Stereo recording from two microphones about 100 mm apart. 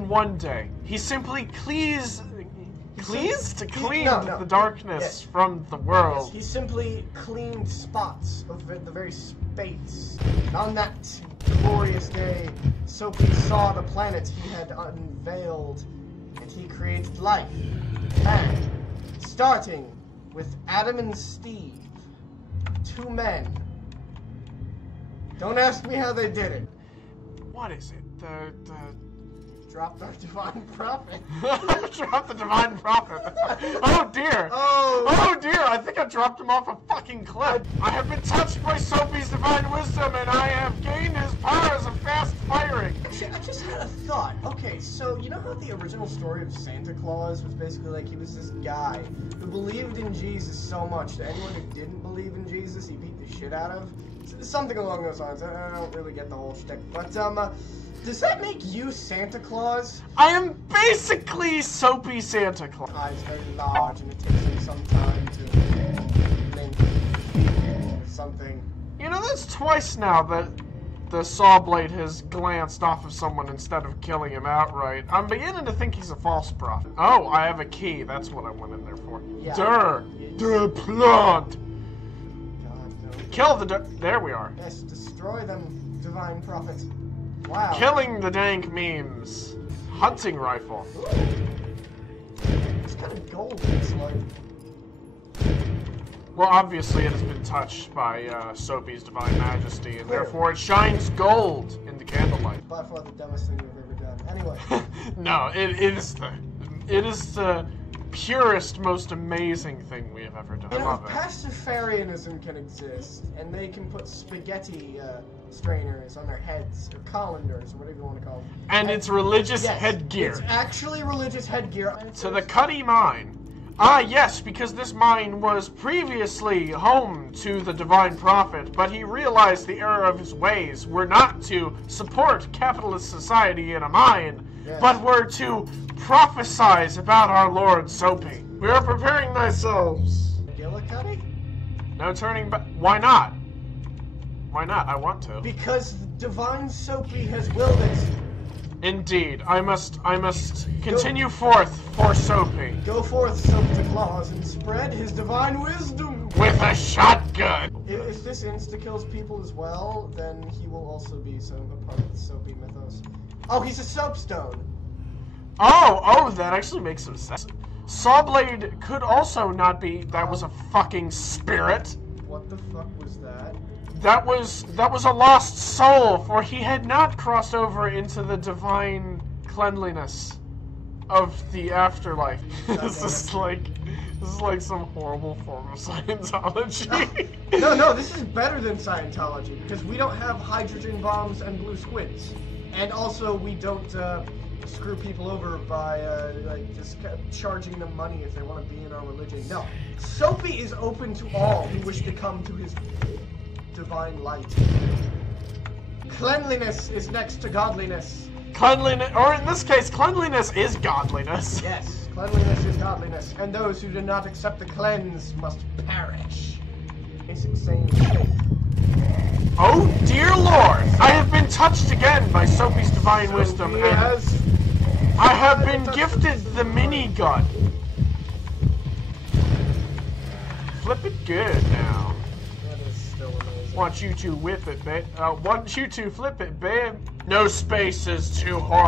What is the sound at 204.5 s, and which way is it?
A man's voice, centre (ahead or behind).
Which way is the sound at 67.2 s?
Centre (ahead or behind).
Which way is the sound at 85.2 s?
35° left (ahead or behind).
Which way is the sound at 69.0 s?
Centre (ahead or behind).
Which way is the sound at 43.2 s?
35° left (ahead or behind).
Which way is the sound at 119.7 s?
Centre (ahead or behind).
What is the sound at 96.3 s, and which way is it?
A man's voice, 5° right (ahead or behind).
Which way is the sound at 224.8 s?
Centre (ahead or behind).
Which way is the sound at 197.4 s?
25° left (ahead or behind).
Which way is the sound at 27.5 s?
Centre (ahead or behind).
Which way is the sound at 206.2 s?
35° left (ahead or behind).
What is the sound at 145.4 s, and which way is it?
A man's voice, 35° left (ahead or behind).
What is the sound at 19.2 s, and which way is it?
Speech, 30° left (ahead or behind).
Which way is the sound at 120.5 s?
35° left (ahead or behind).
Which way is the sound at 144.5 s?
Centre (ahead or behind).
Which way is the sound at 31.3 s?
Centre (ahead or behind).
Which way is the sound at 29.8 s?
35° left (ahead or behind).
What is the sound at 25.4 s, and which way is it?
Speech, 35° left (ahead or behind).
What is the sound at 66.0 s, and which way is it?
Music, centre (ahead or behind).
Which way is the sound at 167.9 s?
5° right (ahead or behind).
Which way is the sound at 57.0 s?
35° left (ahead or behind).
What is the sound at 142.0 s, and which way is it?
Speech, 5° right (ahead or behind).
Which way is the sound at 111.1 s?
35° left (ahead or behind).